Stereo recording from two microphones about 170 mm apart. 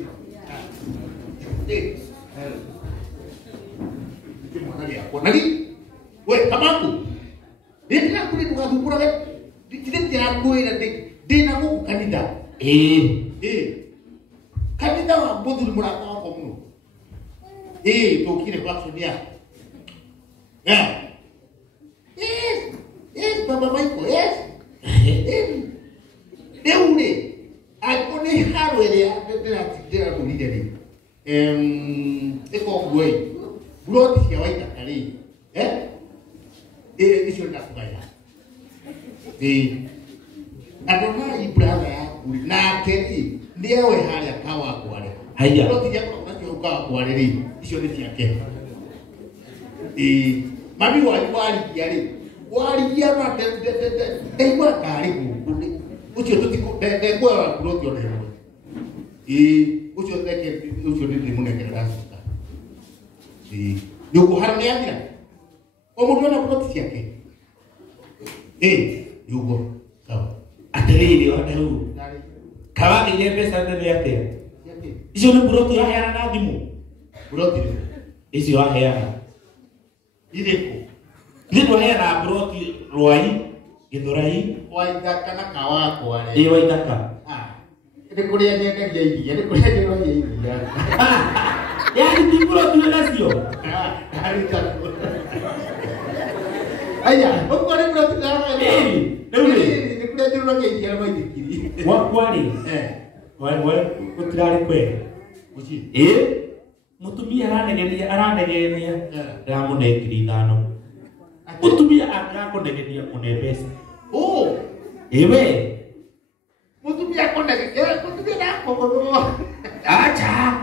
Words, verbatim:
Eh, cuma lagi aku lagi. Weh, kamu aku. Dia aku ni tukang bubur kan? Dia dia aku ini nanti. Dia aku kandidat. Eh, eh. Kandidat apa tu murah tahu kamu? Eh, tu kira maksudnya. Ya. Eh, eh, bapa baikku, eh. Eh. Dia udah. Aku ni haru dia. Dia dia aku ni jadi. Em, eko gue. Buat siapa yang tadi? Eh? Eh, isu nak kaya. Eh. Ada mana ibrahim ya? Nak kiri. Dia weh hari kawa aku ada. Hanya. Kalau tidak kau nak juga aku ada ni. Isu ni tiada. Eh, mami wali wali jadi. Wali dia nak de de de de. Eh, buat kali bu. Ucap tu tikuk de de buat buat dia. Eh, ucap de ke ucap de di mana kerana suka. Eh, yuku haram ni ada. Omor mana buat tiada. Eh, yuku. Tahu. Ateli dia tahu. Kawan ini besar dari apa? Isu ni buruk tu yang ada di mu. Buruk tu. Isu yang ada. Ini ko. Ini tu yang ada buruk tu ruai. Itu ruai. Ruai tak kena kawan ko ada. Iya ruai tak kah. Ah. Ini Korea ni ada jadi. Ini Korea ni ada jadi. Ya ini buruk tu nasio. Ah, hari tak. Ayah, aku ada buruk tu dah. Eh, dulu. Dia tu orang yang dia mahu dikiri. Wah, wah ni. Eh, wah, wah, putra ni kue. Uci. Eh, mutu biar ada dia, ada dia ni. Ramu nak kiri dano. Mutu biar ada aku nak dia punya best. Oh, eh, weh. Mutu biar aku nak dia, mutu biar aku. Acha.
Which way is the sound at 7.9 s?
35° right (ahead or behind).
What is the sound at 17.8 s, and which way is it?
A man's voice, 35° right (ahead or behind).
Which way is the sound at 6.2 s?
35° right (ahead or behind).